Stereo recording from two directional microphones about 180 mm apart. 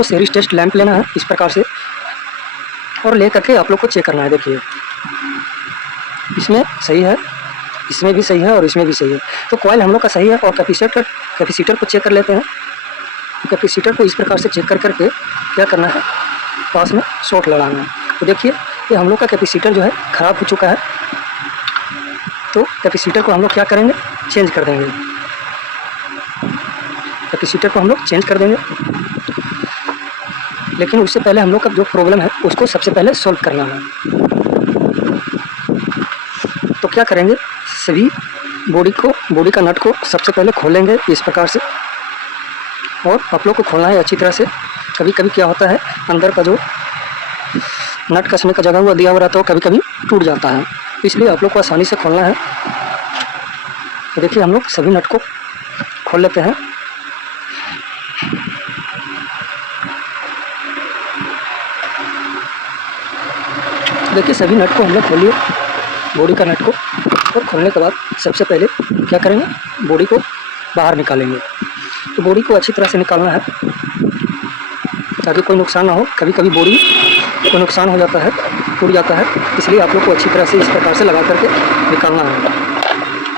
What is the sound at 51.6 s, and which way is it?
Speech, 65° left (ahead or behind).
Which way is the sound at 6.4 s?
70° left (ahead or behind).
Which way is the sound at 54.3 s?
70° left (ahead or behind).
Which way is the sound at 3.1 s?
65° left (ahead or behind).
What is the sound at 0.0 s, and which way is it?
Speech, 65° left (ahead or behind).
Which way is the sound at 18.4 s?
60° left (ahead or behind).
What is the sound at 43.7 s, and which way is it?
Speech, 70° left (ahead or behind).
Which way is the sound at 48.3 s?
70° left (ahead or behind).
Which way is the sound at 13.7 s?
65° left (ahead or behind).